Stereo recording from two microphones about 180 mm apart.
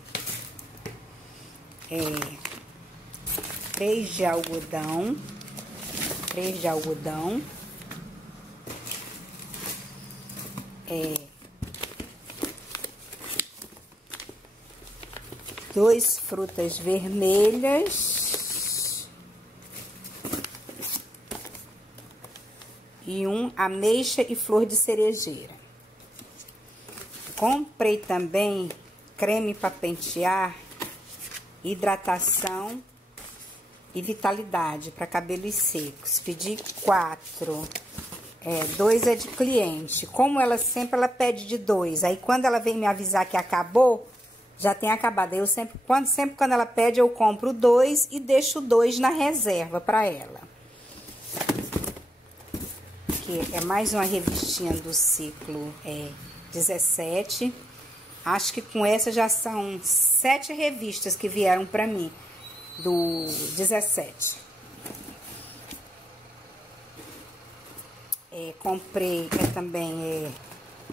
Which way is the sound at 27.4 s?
Centre (ahead or behind).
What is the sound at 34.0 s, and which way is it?
Speech, centre (ahead or behind).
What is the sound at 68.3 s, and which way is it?
A woman's voice, 5° left (ahead or behind).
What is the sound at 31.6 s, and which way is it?
Speech, 5° left (ahead or behind).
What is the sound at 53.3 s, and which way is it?
A woman's voice, 5° right (ahead or behind).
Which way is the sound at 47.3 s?
Centre (ahead or behind).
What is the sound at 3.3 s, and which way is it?
Crumpling, 5° right (ahead or behind).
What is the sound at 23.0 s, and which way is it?
Speech, 5° left (ahead or behind).